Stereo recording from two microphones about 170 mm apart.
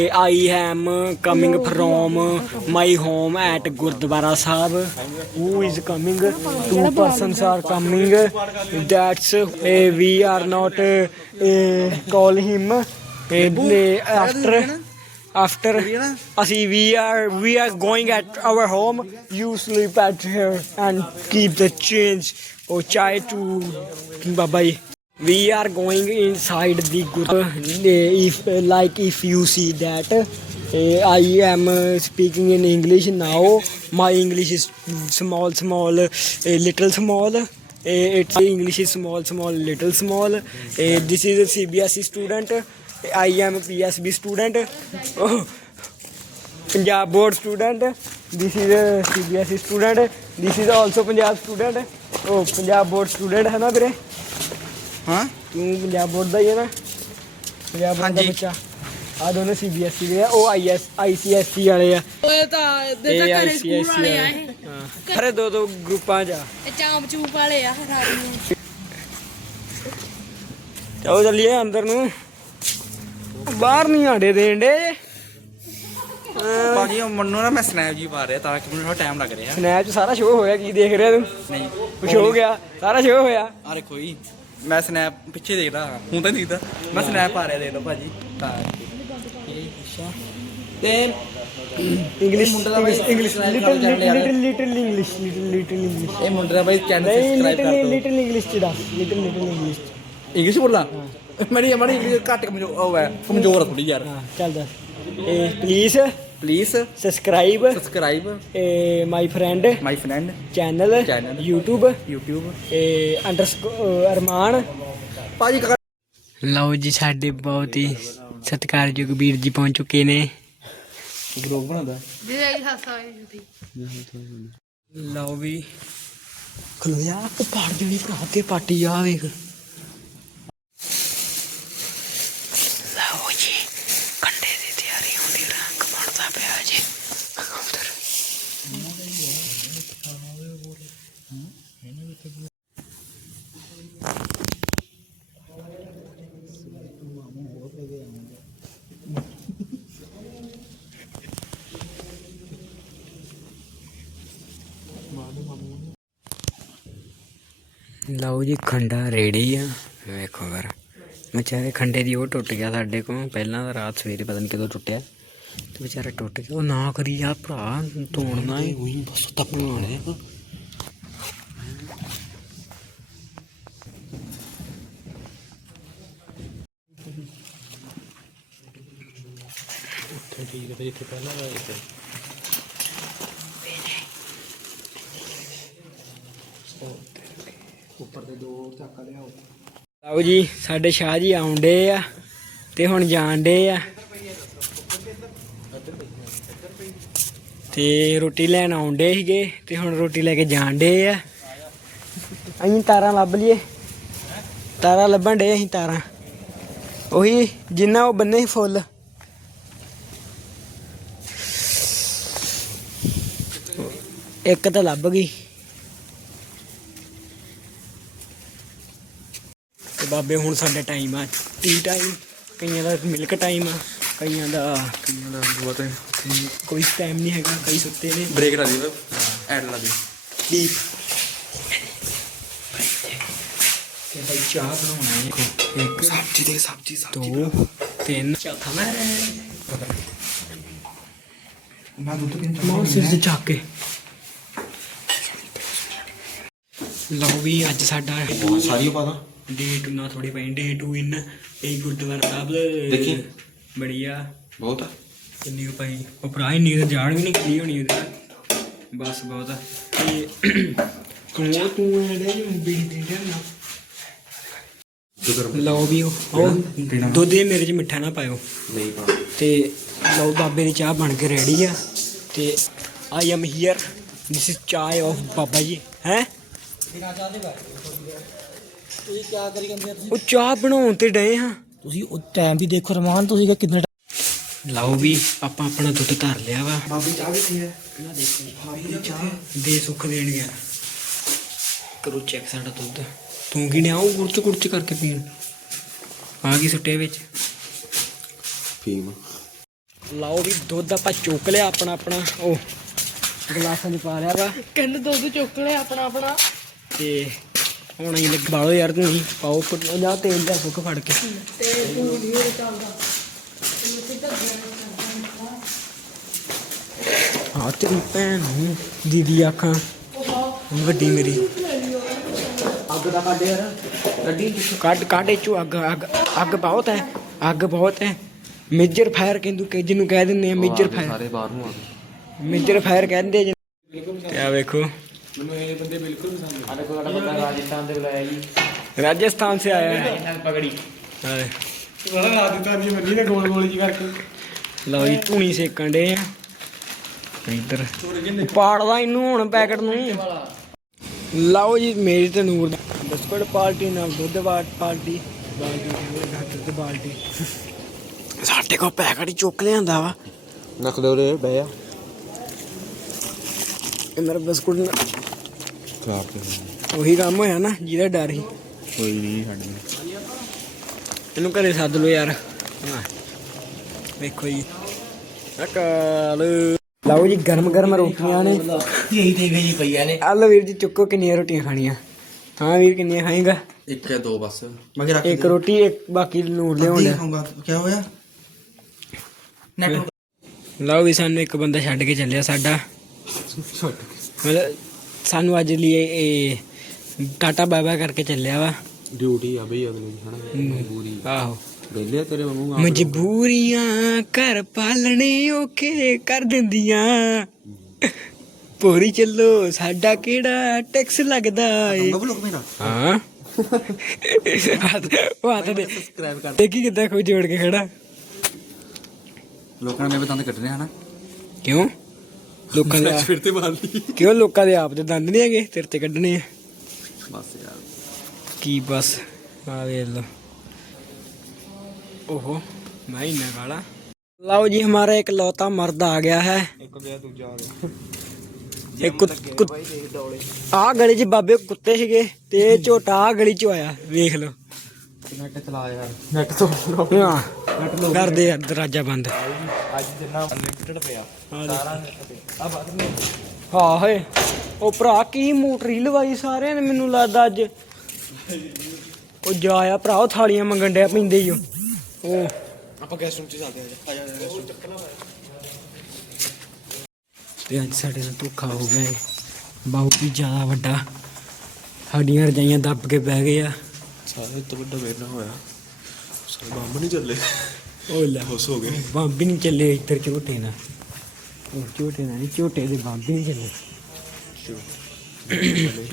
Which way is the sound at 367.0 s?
5° left (ahead or behind).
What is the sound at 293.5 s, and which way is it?
Speech, 10° left (ahead or behind).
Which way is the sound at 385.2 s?
15° left (ahead or behind).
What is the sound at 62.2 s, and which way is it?
Speech, 65° left (ahead or behind).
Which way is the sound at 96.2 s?
30° left (ahead or behind).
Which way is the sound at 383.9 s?
55° left (ahead or behind).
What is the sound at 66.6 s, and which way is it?
Speech, 70° left (ahead or behind).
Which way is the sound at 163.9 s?
15° left (ahead or behind).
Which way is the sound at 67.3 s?
85° left.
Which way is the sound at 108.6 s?
10° right (ahead or behind).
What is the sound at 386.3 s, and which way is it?
Speech, 10° left (ahead or behind).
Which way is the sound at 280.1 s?
5° left (ahead or behind).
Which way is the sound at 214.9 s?
Centre (ahead or behind).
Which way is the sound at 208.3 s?
20° left (ahead or behind).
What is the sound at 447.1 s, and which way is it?
Speech, 20° left (ahead or behind).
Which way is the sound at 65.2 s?
Centre (ahead or behind).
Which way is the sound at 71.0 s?
5° right (ahead or behind).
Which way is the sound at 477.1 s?
30° left (ahead or behind).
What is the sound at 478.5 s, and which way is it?
A man's voice, 45° left (ahead or behind).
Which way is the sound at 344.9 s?
Centre (ahead or behind).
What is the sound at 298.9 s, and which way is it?
Speech, 40° left (ahead or behind).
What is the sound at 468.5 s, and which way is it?
Speech, 5° left (ahead or behind).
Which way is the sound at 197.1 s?
35° left (ahead or behind).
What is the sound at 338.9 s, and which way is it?
A man's voice, 5° left (ahead or behind).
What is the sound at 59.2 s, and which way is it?
Speech, 20° right (ahead or behind).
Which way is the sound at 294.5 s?
25° left (ahead or behind).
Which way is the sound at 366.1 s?
45° right (ahead or behind).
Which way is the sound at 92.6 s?
35° left (ahead or behind).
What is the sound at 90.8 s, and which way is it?
Speech, 35° left (ahead or behind).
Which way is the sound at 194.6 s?
35° left (ahead or behind).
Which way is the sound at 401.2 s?
Centre (ahead or behind).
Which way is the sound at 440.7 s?
5° left (ahead or behind).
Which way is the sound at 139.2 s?
50° left (ahead or behind).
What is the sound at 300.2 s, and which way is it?
Speech, 5° left (ahead or behind).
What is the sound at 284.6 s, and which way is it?
Speech, centre (ahead or behind).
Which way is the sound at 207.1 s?
10° left (ahead or behind).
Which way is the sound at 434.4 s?
10° left (ahead or behind).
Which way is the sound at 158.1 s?
15° left (ahead or behind).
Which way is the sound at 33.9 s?
10° left (ahead or behind).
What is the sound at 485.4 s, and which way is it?
Speech, 5° right (ahead or behind).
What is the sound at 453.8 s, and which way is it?
Speech, centre (ahead or behind).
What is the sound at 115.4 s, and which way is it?
A man's voice, 25° left (ahead or behind).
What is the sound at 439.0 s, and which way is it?
Speech, 10° left (ahead or behind).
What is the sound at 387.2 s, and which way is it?
Speech, 55° left (ahead or behind).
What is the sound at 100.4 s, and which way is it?
A man's voice, 25° left (ahead or behind).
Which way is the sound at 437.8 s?
60° right (ahead or behind).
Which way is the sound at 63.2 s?
90° left.